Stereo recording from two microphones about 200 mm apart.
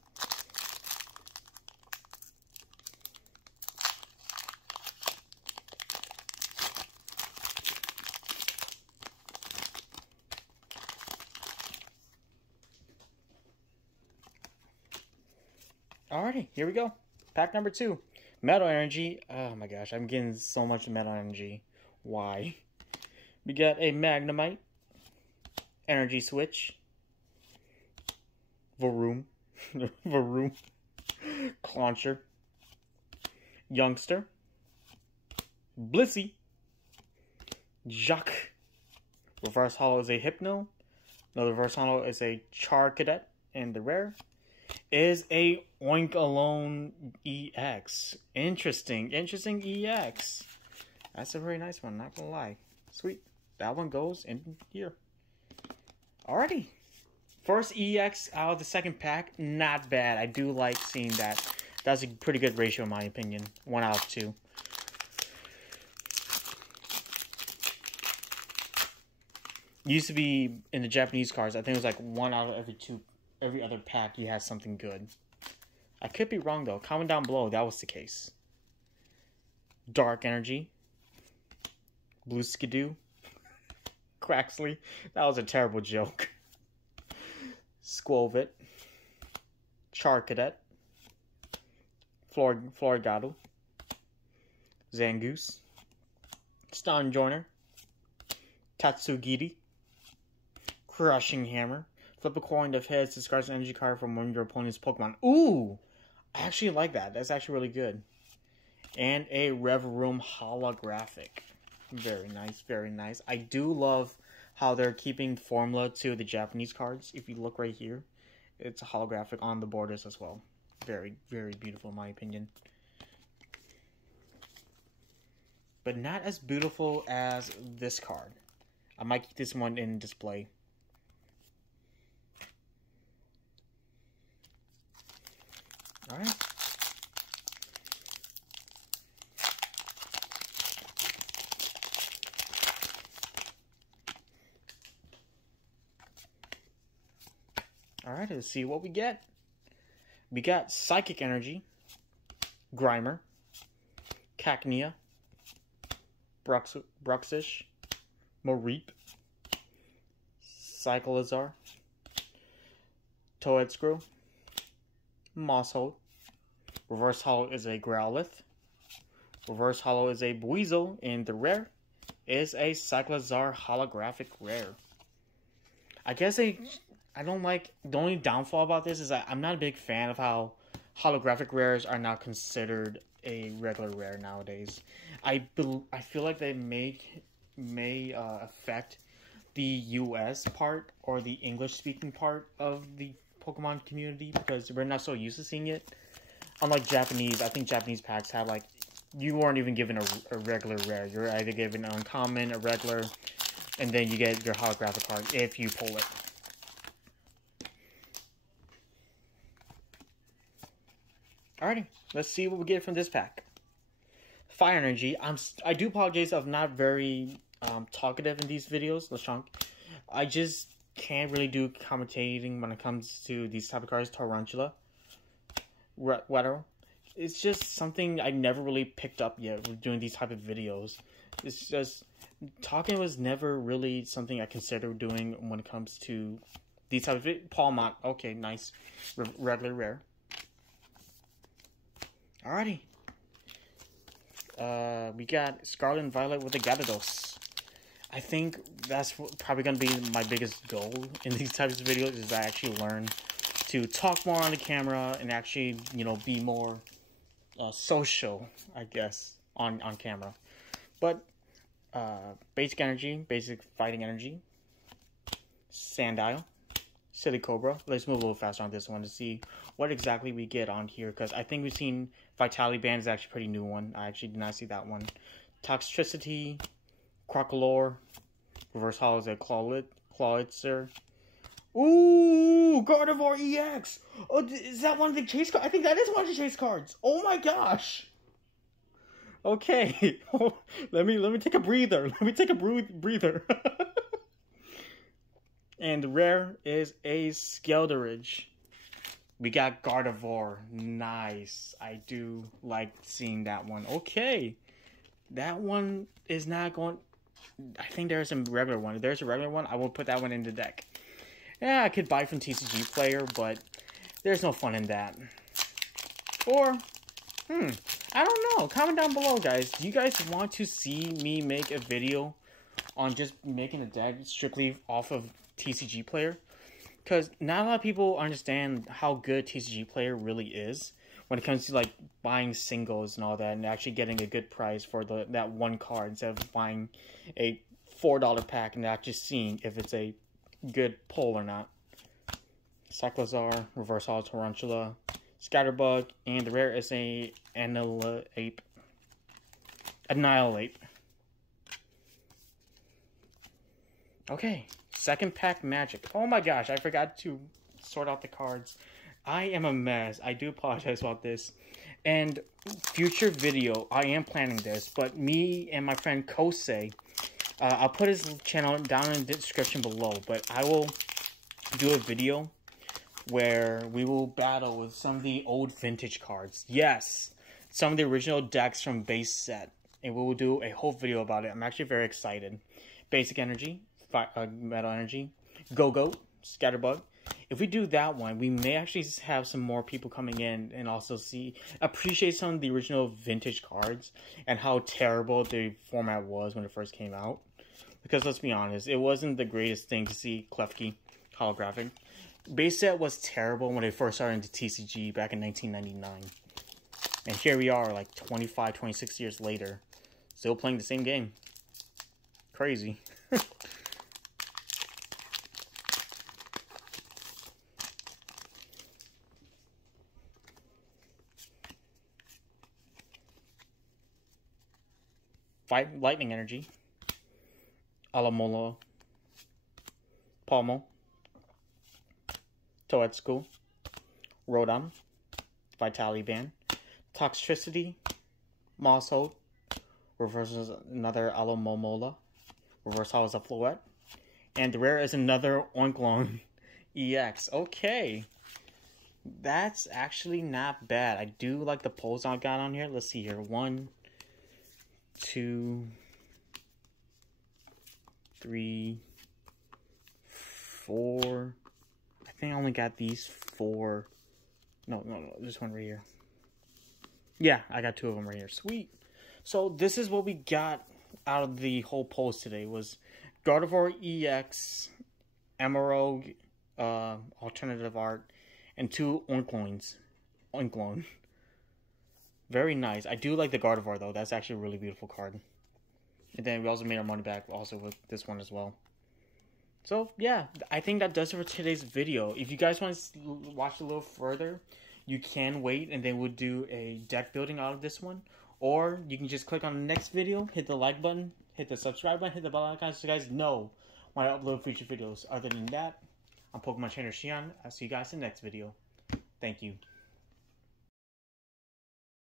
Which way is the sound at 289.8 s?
10° left (ahead or behind).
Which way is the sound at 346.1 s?
15° left (ahead or behind).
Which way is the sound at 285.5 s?
20° left (ahead or behind).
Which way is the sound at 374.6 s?
45° right (ahead or behind).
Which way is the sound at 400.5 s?
35° left (ahead or behind).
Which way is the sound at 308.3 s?
5° left (ahead or behind).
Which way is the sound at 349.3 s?
35° right (ahead or behind).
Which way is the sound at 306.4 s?
5° right (ahead or behind).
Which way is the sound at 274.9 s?
40° left (ahead or behind).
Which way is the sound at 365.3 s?
50° left (ahead or behind).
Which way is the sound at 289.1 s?
30° left (ahead or behind).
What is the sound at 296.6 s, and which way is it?
Speech, 10° left (ahead or behind).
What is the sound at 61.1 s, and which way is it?
Crumpling, 5° left (ahead or behind).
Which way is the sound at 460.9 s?
20° left (ahead or behind).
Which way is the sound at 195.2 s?
10° left (ahead or behind).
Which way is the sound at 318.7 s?
Centre (ahead or behind).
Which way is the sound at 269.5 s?
30° left (ahead or behind).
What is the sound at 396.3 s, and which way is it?
Speech, 40° left (ahead or behind).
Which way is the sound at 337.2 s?
10° left (ahead or behind).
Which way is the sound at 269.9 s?
45° left (ahead or behind).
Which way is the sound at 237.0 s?
40° left (ahead or behind).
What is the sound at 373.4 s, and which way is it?
Speech, 5° right (ahead or behind).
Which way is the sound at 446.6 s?
45° right (ahead or behind).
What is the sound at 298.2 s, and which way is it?
Speech, 55° right (ahead or behind).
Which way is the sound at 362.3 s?
Centre (ahead or behind).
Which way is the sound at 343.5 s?
35° left (ahead or behind).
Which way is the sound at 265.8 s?
10° left (ahead or behind).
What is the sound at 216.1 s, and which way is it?
Speech, 35° left (ahead or behind).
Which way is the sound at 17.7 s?
10° left (ahead or behind).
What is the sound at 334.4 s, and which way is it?
Speech, 30° left (ahead or behind).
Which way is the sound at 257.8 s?
60° right (ahead or behind).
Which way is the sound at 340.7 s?
15° left (ahead or behind).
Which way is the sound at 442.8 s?
40° left (ahead or behind).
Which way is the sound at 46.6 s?
40° left (ahead or behind).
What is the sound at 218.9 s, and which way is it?
Speech, 30° left (ahead or behind).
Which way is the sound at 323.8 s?
45° right (ahead or behind).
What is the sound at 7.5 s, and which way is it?
Crumpling, 5° left (ahead or behind).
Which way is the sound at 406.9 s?
5° left (ahead or behind).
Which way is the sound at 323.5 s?
35° right (ahead or behind).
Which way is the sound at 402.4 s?
5° left (ahead or behind).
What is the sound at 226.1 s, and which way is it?
Speech, 35° left (ahead or behind).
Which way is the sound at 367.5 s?
40° left (ahead or behind).